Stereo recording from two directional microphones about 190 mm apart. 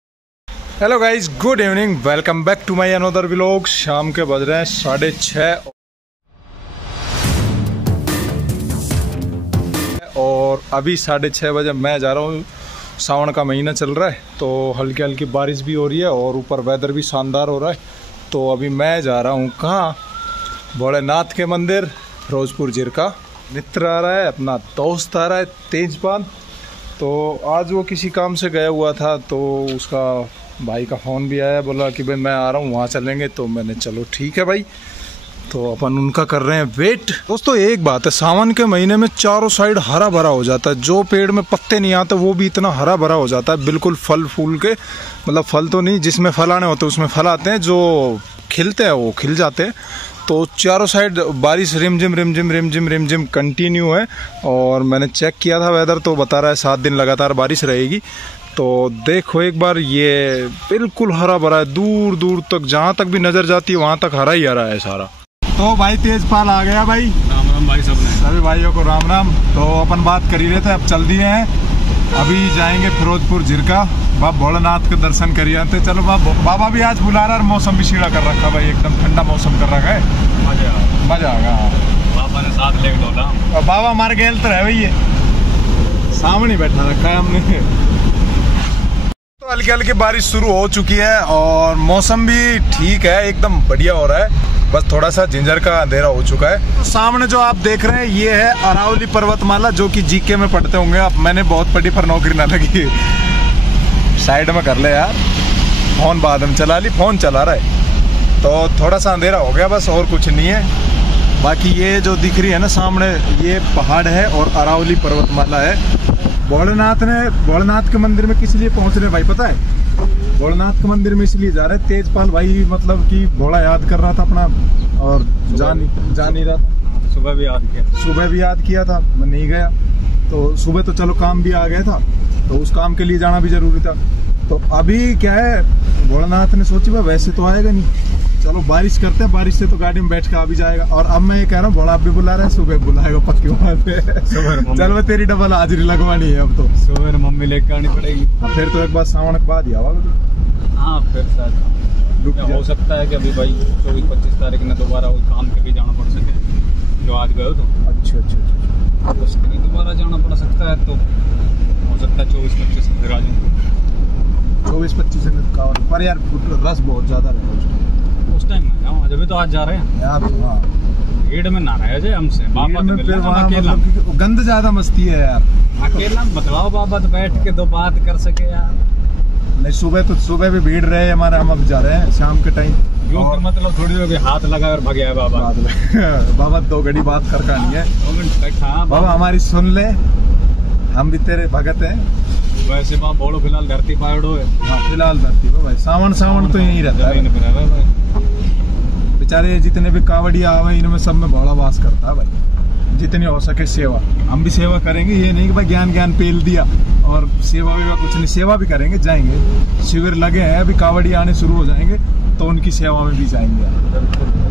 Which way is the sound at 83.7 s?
Centre (ahead or behind).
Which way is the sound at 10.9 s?
10° left (ahead or behind).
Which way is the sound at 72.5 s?
5° right (ahead or behind).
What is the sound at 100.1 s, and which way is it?
Speech, 10° right (ahead or behind).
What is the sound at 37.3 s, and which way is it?
Speech, 15° left (ahead or behind).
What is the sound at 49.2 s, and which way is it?
Speech, 20° left (ahead or behind).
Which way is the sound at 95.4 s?
5° left (ahead or behind).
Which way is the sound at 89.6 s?
10° left (ahead or behind).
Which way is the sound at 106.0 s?
5° right (ahead or behind).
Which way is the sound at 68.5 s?
10° right (ahead or behind).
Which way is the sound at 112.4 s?
Centre (ahead or behind).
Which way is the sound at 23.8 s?
10° left (ahead or behind).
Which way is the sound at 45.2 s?
20° left (ahead or behind).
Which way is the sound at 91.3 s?
15° right (ahead or behind).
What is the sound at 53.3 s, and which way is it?
A man's voice, 25° left (ahead or behind).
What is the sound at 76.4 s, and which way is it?
Speech, 10° right (ahead or behind).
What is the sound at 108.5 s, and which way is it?
Speech, centre (ahead or behind).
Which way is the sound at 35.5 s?
5° right (ahead or behind).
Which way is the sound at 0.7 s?
Centre (ahead or behind).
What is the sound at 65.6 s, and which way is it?
Speech, 10° right (ahead or behind).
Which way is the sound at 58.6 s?
20° right (ahead or behind).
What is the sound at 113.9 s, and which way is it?
Speech, 20° right (ahead or behind).